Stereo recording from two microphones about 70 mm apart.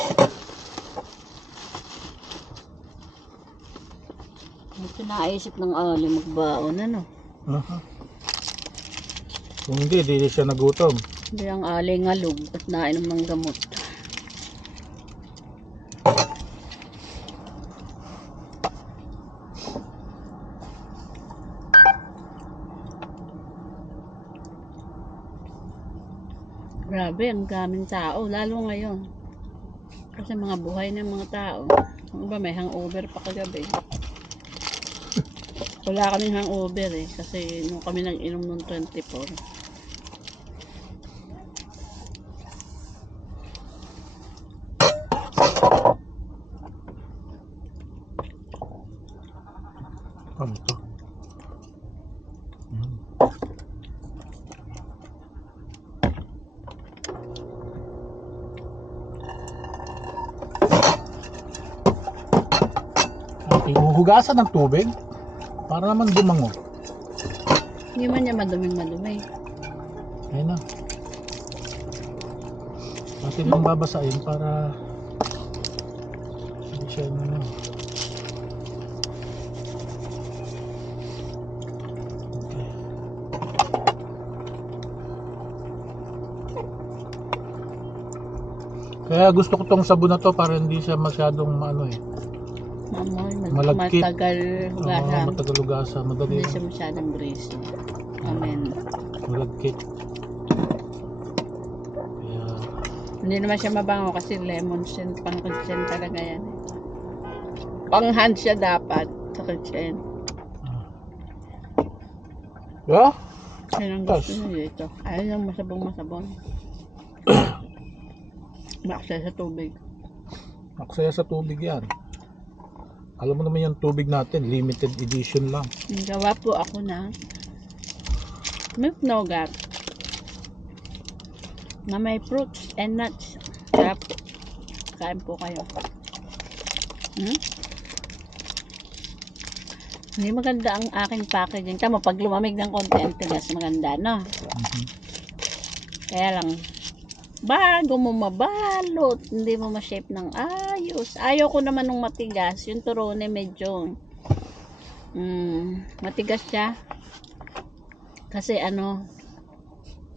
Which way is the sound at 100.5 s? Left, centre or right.
Right.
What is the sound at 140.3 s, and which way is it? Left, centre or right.
Speech, centre.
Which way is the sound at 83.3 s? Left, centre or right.
Right.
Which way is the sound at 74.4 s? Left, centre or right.
Right.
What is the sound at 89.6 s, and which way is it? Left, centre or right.
Speech, right.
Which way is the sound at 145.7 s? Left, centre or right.
Centre.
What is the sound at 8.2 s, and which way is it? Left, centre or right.
Crushing, right.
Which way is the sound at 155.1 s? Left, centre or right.
Centre.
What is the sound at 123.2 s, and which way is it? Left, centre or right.
Speech, right.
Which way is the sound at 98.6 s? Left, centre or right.
Right.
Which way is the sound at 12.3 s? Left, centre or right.
Centre.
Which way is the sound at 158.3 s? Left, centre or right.
Centre.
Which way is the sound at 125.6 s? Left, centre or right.
Right.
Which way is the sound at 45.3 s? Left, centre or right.
Right.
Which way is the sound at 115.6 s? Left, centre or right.
Right.